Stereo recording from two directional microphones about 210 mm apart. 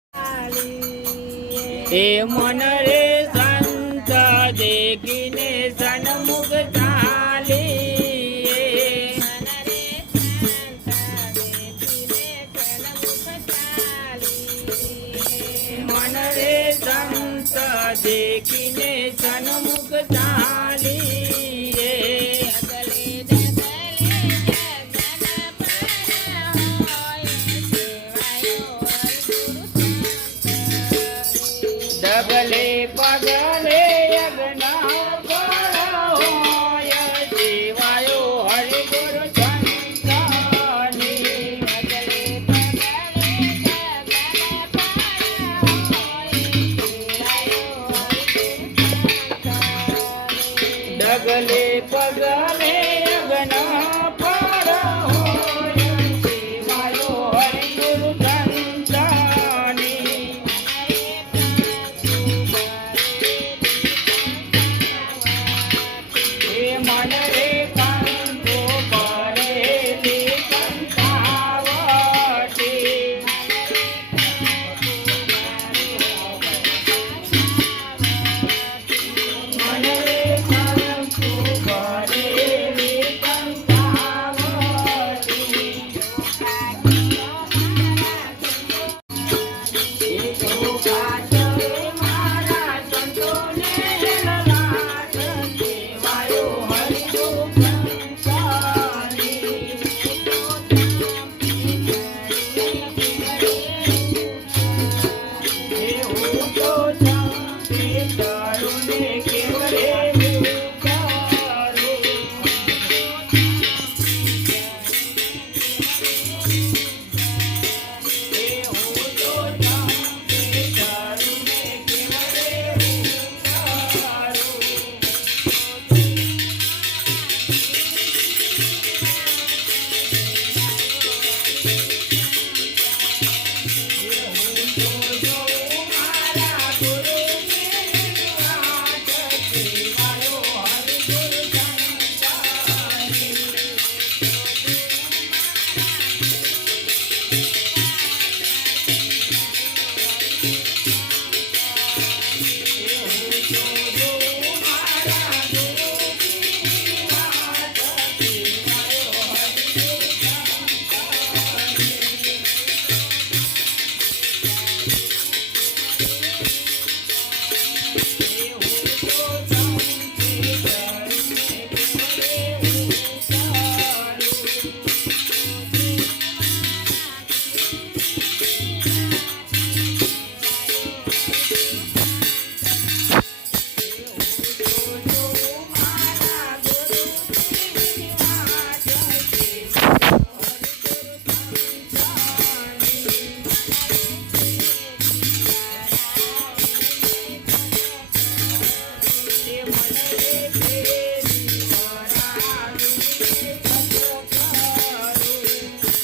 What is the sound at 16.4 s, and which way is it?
Music, 45° right (ahead or behind).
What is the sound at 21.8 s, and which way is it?
Music, 40° right (ahead or behind).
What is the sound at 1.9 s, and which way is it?
Music, 40° right (ahead or behind).